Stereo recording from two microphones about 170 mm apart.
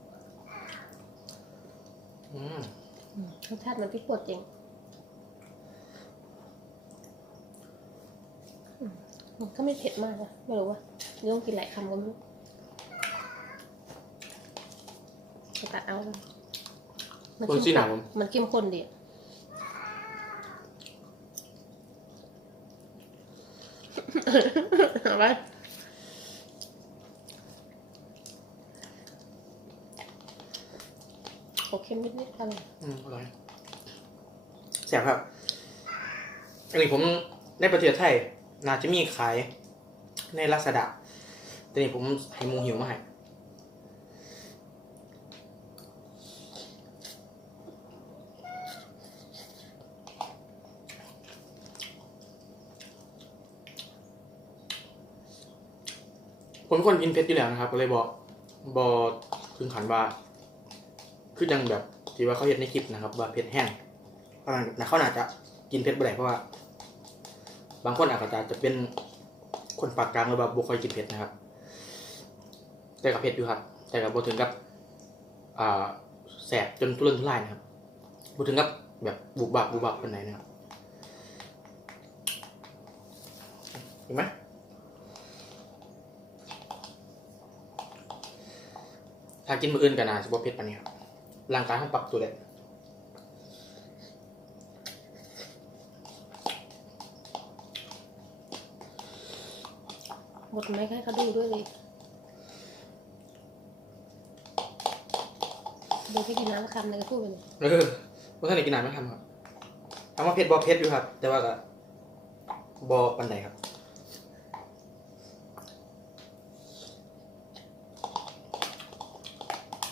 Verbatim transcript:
อืมรสชาติมันพริกป่นจริงมันก็ไม่เผ็ดมากนะไม่รู้ว่าต้องกินหลายคำก็ไม่รู้ตัดเอามันเข้มข้นมันเข้มข้นดีอะไรโอเคนิดนิดอะไรอืมอร่อยแซ่บครับอันนี้ผมในประเทศไทยน่าจะมีขายในลาซาด้าแต่นี่ผมให้มูหิวมาให้ผมเป็นคนกินเผ็ดอยู่แล้วนะครับก็เลยบอกบอถึงขันว่าคือยังแบบที่ว่าเขาเห็นในคลิปนะครับว่าเผ็ดแห้งเพราะนั้นเขาน่าจะกินเผ็ดบ่ได้เพราะว่าบางคนอาจจะจะเป็นคนปากกลางหรือแบบบุคคลกินเผ็ดนะครับแต่กับเผ็ดอยู่ครับแต่กับบถึงกับอ่าแสบจนทุรนทุรายนะครับบถึงกับแบบบุบบับบุบบับเป็นไหนนะครับเห็นไหมถ้ากินมื้ออื่นกันนะจะบ่เผ็ดปานนี้ครับร่างกายต้องปรับตัวได้หมดไหมให้เขาดูด้วยเลยโดยที่กินน้ำคำในกระพู้ไปเลยเออเพราะท่านไหนกินน้ำไม่คำครับถามว่าเผ็ดบ่เผ็ดอยู่ครับแต่ว่าก็บ่ปานใดครับ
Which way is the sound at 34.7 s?
5° left (ahead or behind).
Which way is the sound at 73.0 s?
5° left (ahead or behind).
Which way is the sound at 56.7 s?
5° left (ahead or behind).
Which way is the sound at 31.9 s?
50° right (ahead or behind).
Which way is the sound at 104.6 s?
5° left (ahead or behind).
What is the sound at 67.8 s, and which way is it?
Speech, 5° left (ahead or behind).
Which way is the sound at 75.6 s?
5° left (ahead or behind).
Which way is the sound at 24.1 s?
55° right (ahead or behind).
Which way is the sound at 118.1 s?
5° left (ahead or behind).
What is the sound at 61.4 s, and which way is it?
Speech, 5° left (ahead or behind).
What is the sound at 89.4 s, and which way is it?
Speech, 5° left (ahead or behind).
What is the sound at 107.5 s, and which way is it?
Speech, centre (ahead or behind).